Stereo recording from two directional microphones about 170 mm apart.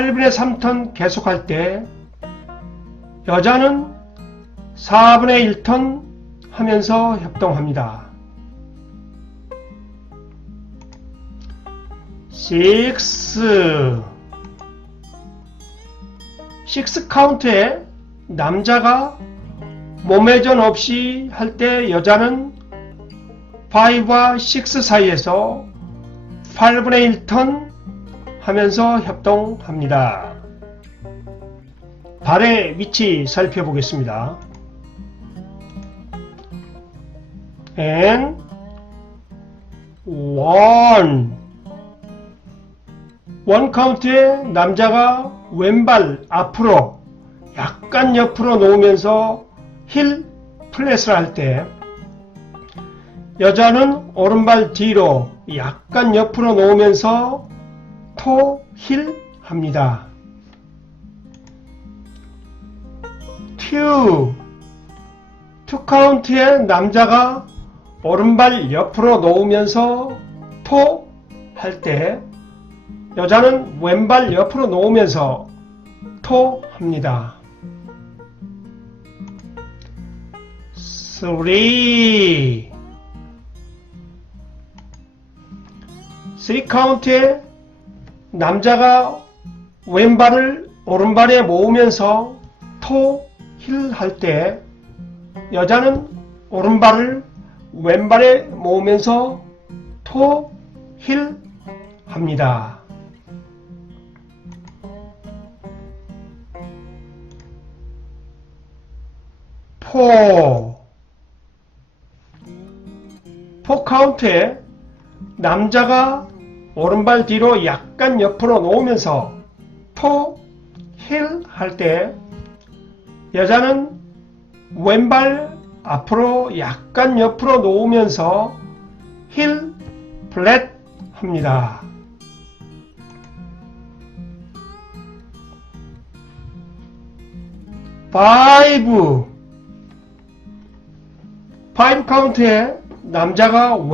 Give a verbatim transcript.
팔분의 삼 턴 계속할 때 여자는 사분의 일 턴 하면서 협동합니다. 식스 식스 카운트에 남자가 몸회전 없이 할 때 여자는 파이브와 식스 사이에서 팔분의 일 턴 하면서 협동합니다. 발의 위치 살펴보겠습니다. and one 원 카운트에 남자가 왼발 앞으로 약간 옆으로 놓으면서 힐 플랫을 할 때 여자는 오른발 뒤로 약간 옆으로 놓으면서 토 힐 합니다. 투 투 카운트에 남자가 오른발 옆으로 놓으면서 토 할 때 여자는 왼발 옆으로 놓으면서 토 합니다. 쓰리 쓰리 카운트에 남자가 왼발을 오른발에 모으면서 토 힐 할 때 여자는 오른발을 왼발에 모으면서 토 힐 합니다. 포 포 카운트에 남자가 오른발 뒤로 약간 옆으로 놓으면서 토 힐 할 때 여자는 왼발 앞으로 약간 옆으로 놓으면서 힐 플랫 합니다. 파이브 파이브 카운트에 남자가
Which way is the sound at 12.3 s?
5° left (ahead or behind).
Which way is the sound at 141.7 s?
10° left (ahead or behind).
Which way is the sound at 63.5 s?
10° left (ahead or behind).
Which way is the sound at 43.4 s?
5° left (ahead or behind).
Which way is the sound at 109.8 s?
10° left (ahead or behind).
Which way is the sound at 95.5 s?
10° left (ahead or behind).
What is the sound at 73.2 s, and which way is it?
Speech, 10° left (ahead or behind).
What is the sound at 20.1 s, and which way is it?
Speech, 5° left (ahead or behind).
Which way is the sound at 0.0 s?
5° left (ahead or behind).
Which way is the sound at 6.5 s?
5° left (ahead or behind).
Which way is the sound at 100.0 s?
10° left (ahead or behind).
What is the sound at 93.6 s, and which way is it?
Speech, 5° left (ahead or behind).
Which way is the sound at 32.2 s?
5° left (ahead or behind).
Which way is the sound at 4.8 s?
5° left (ahead or behind).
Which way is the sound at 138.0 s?
5° left (ahead or behind).